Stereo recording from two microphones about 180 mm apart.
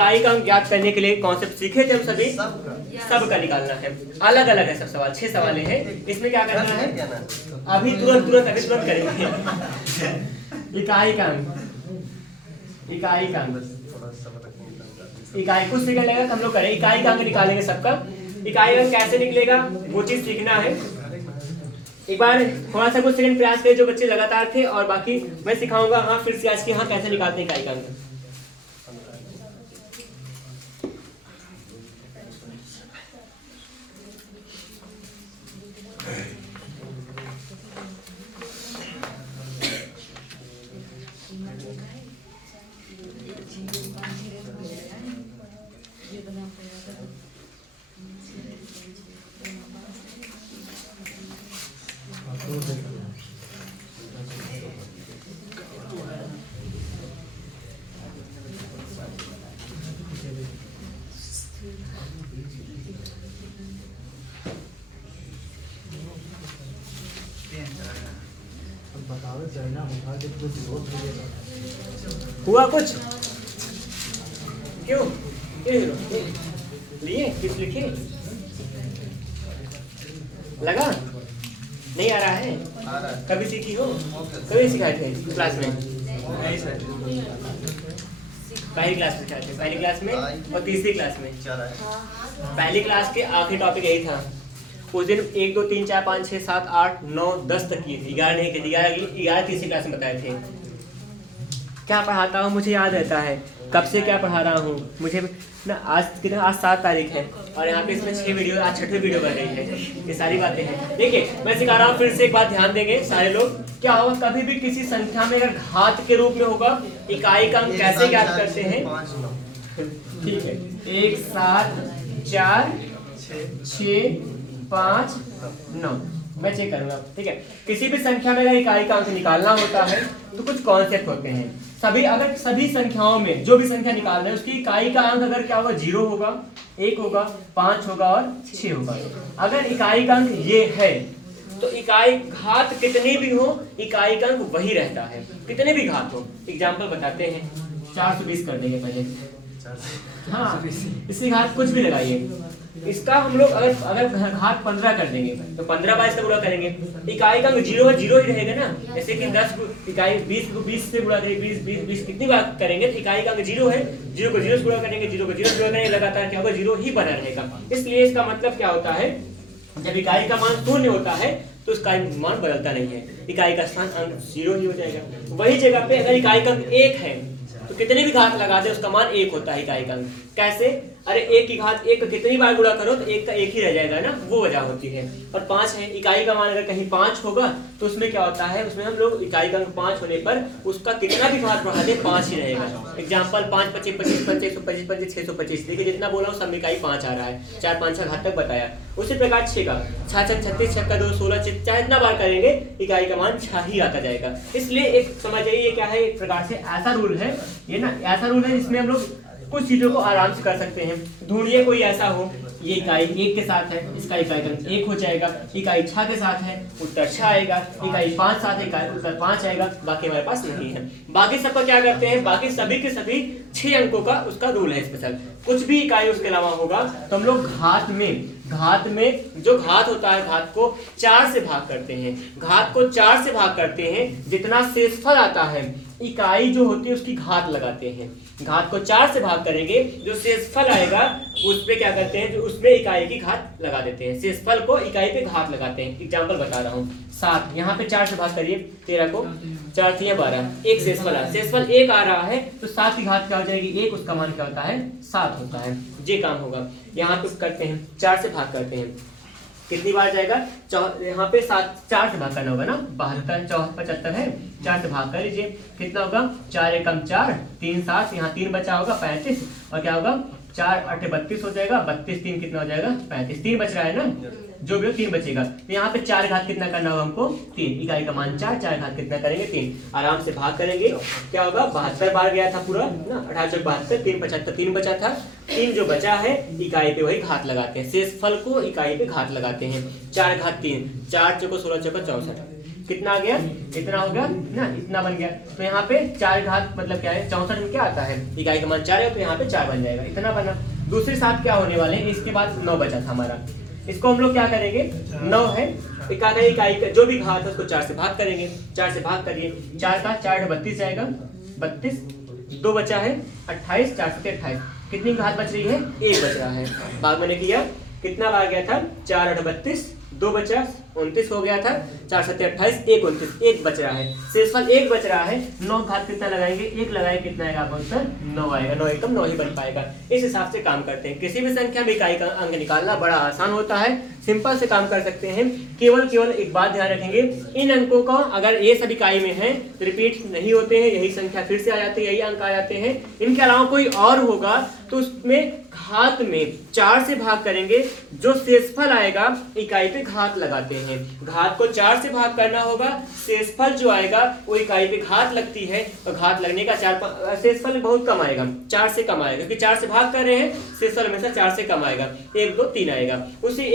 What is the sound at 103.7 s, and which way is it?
Speech, 25° right (ahead or behind).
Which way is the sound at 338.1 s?
30° right (ahead or behind).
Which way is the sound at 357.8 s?
20° left (ahead or behind).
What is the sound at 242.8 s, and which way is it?
Speech, 40° left (ahead or behind).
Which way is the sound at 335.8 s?
Centre (ahead or behind).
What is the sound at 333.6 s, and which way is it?
Speech, centre (ahead or behind).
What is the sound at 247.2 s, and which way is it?
Speech, 20° left (ahead or behind).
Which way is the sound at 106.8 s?
20° left (ahead or behind).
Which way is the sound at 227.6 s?
20° left (ahead or behind).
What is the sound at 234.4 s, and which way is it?
Speech, 25° left (ahead or behind).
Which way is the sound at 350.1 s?
15° left (ahead or behind).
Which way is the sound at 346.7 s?
20° right (ahead or behind).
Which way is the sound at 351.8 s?
40° left (ahead or behind).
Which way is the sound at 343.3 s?
20° right (ahead or behind).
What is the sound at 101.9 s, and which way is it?
Speech, 15° left (ahead or behind).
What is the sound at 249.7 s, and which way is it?
Speech, 30° left (ahead or behind).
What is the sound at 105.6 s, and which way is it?
A woman's voice, 15° right (ahead or behind).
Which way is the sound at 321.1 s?
25° left (ahead or behind).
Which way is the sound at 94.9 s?
5° left (ahead or behind).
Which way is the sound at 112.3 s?
40° left (ahead or behind).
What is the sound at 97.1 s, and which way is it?
Speech, 15° left (ahead or behind).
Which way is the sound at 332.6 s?
25° left (ahead or behind).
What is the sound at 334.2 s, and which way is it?
Speech, 20° right (ahead or behind).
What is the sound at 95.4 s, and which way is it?
A woman's voice, 15° right (ahead or behind).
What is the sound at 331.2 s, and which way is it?
A woman's voice, 50° left (ahead or behind).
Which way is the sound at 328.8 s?
20° left (ahead or behind).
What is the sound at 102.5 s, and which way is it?
A woman's voice, 10° right (ahead or behind).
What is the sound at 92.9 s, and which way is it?
A woman's voice, 45° left (ahead or behind).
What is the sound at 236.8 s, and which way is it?
Speech, 25° left (ahead or behind).